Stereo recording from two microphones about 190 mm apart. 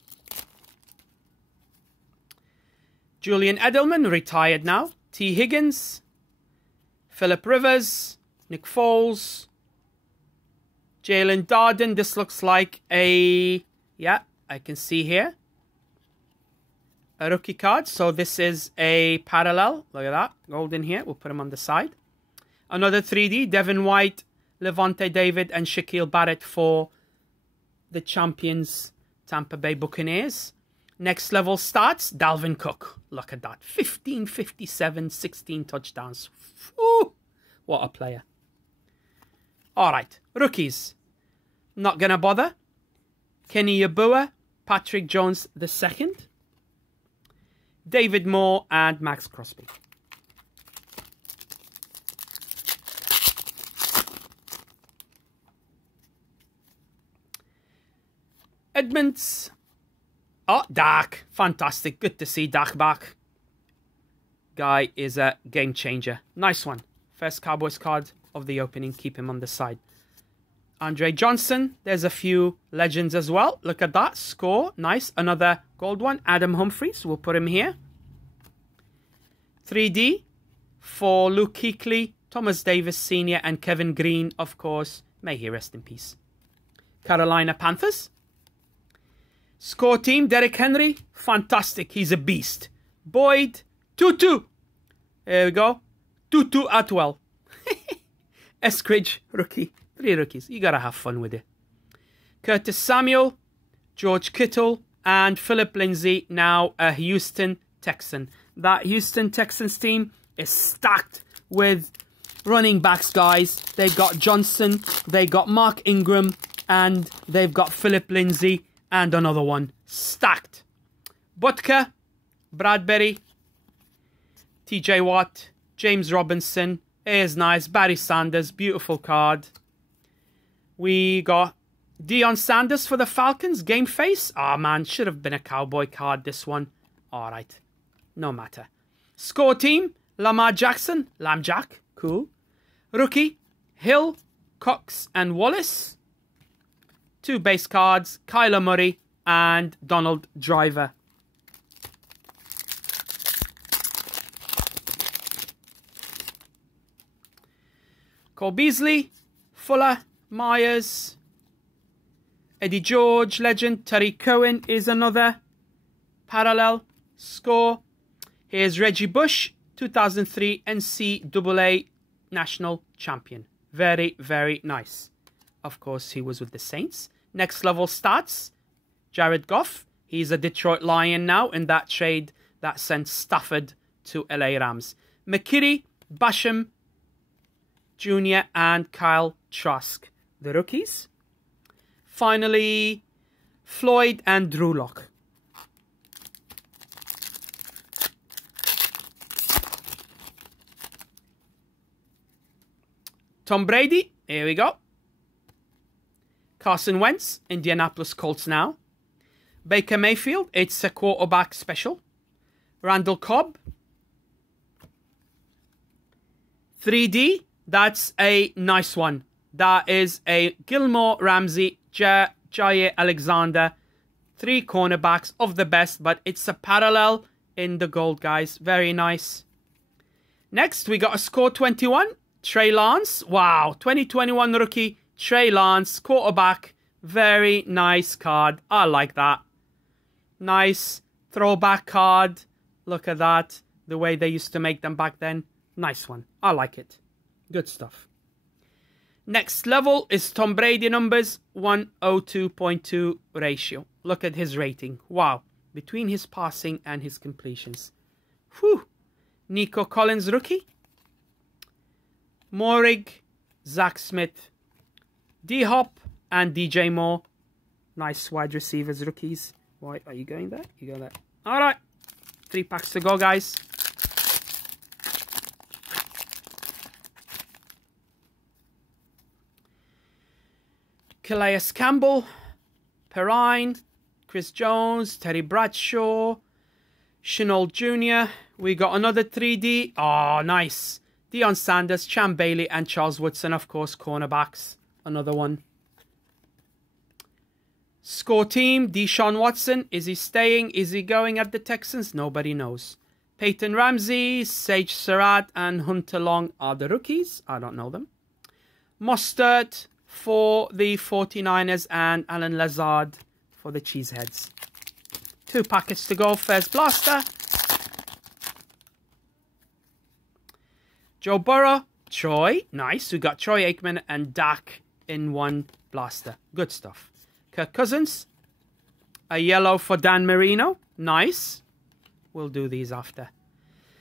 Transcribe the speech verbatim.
Julian Edelman, retired now. T. Higgins, Philip Rivers, Nick Foles, Jalen Darden. This looks like a, yeah, I can see here, a rookie card. So this is a parallel. Look at that. Golden here. We'll put him on the side. Another three D. Devin White, Levante David, and Shaquille Barrett for the champions Tampa Bay Buccaneers. Next level starts. Dalvin Cook. Look at that. fifteen fifty-seven, sixteen touchdowns. Whew. What a player. All right. Rookies. Not going to bother. Kenny Yabua, Patrick Jones the second, David Moore, and Max Crosby. Edmonds. Oh, Dak. Fantastic. Good to see Dak back. Guy is a game changer. Nice one. First Cowboys card of the opening. Keep him on the side. Andre Johnson. There's a few legends as well. Look at that. Score. Nice. Another gold one. Adam Humphries. We'll put him here. three D for Luke Kuechly, Thomas Davis Senior, and Kevin Green, of course. May he rest in peace. Carolina Panthers. Score team, Derrick Henry. Fantastic. He's a beast. Boyd. Tutu. There we go. Tutu Atwell. Eskridge. Rookie. Three rookies. You got to have fun with it. Curtis Samuel. George Kittle. And Philip Lindsay. Now a Houston Texan. That Houston Texans team is stacked with running backs, guys. They've got Johnson. They got Mark Ingram. And they've got Philip Lindsay. And another one. Stacked. Butker, Bradbury, T J Watt, James Robinson. Is nice. Barry Sanders. Beautiful card. We got Deion Sanders for the Falcons. Game face. Oh, man. Should have been a Cowboy card, this one. All right. No matter. Score team. Lamar Jackson. Lamb Jack. Cool. Rookie. Hill, Cox, and Wallace. Two base cards, Kyler Murray and Donald Driver. Cole Beasley, Fuller, Myers, Eddie George, legend. Tariq Cohen is another parallel score. Here's Reggie Bush, two thousand three N C double A national champion. Very, very nice. Of course, he was with the Saints. Next level starts. Jared Goff, he's a Detroit Lion now in that trade that sent Stafford to L A Rams. McKitty, Basham Junior and Kyle Trask, the rookies. Finally, Floyd and Drew Lock. Tom Brady, here we go. Carson Wentz, Indianapolis Colts now. Baker Mayfield, it's a quarterback special. Randall Cobb. three D, that's a nice one. That is a Gilmore, Ramsey, J Jair Alexander. Three cornerbacks of the best, but it's a parallel in the gold, guys. Very nice. Next, we got a score twenty-one. Trey Lance. Wow. twenty twenty-one rookie. Trey Lance, quarterback. Very nice card. I like that. Nice throwback card. Look at that. The way they used to make them back then. Nice one. I like it. Good stuff. Next level is Tom Brady numbers. one oh two point two ratio. Look at his rating. Wow. Between his passing and his completions. Whew. Nico Collins rookie. Morig, Zach Smith, D-Hop, and D J Moore. Nice wide receivers, rookies. Why are you going there? You go there. All right. Three packs to go, guys. Calais Campbell, Perrine, Chris Jones, Terry Bradshaw, Shenault Junior We got another three D. Oh, nice. Deion Sanders, Champ Bailey, and Charles Woodson, of course, cornerbacks. Another one. Score team, Deshaun Watson. Is he staying? Is he going at the Texans? Nobody knows. Peyton Ramsey, Sage Surratt, and Hunter Long are the rookies. I don't know them. Mostert for the forty-niners and Alan Lazard for the Cheeseheads. Two packets to go. First blaster. Joe Burrow, Troy, nice. We got Troy Aikman and Dak in one blaster. Good stuff. Kirk Cousins, a yellow for Dan Marino. Nice. We'll do these after.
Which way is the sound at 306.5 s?
25° right (ahead or behind).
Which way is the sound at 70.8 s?
Centre (ahead or behind).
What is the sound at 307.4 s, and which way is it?
Speech, 15° right (ahead or behind).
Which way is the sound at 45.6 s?
30° right (ahead or behind).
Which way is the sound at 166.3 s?
5° left (ahead or behind).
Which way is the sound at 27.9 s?
35° right (ahead or behind).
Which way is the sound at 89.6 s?
Centre (ahead or behind).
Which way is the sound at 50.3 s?
25° left (ahead or behind).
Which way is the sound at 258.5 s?
Centre (ahead or behind).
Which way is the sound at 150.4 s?
20° left (ahead or behind).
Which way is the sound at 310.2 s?
Centre (ahead or behind).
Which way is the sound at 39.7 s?
Centre (ahead or behind).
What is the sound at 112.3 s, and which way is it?
Speech, 20° left (ahead or behind).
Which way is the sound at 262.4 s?
Centre (ahead or behind).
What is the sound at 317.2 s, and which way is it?
Crumpling, 15° left (ahead or behind).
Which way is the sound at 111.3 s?
20° left (ahead or behind).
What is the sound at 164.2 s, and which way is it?
Speech, 15° left (ahead or behind).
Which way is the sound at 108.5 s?
10° left (ahead or behind).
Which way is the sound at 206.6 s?
Centre (ahead or behind).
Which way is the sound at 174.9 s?
20° right (ahead or behind).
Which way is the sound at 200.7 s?
5° left (ahead or behind).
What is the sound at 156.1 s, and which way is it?
Crumpling, 10° left (ahead or behind).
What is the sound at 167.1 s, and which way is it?
Speech, centre (ahead or behind).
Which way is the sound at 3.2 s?
Centre (ahead or behind).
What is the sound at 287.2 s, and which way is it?
Speech, centre (ahead or behind).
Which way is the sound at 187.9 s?
Centre (ahead or behind).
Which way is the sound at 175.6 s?
Centre (ahead or behind).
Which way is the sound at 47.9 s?
Centre (ahead or behind).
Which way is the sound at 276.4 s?
15° left (ahead or behind).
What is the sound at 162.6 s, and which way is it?
Speech, centre (ahead or behind).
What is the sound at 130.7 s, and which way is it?
Speech, centre (ahead or behind).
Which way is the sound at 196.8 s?
15° left (ahead or behind).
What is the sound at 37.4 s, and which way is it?
Speech, 25° right (ahead or behind).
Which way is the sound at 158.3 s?
Centre (ahead or behind).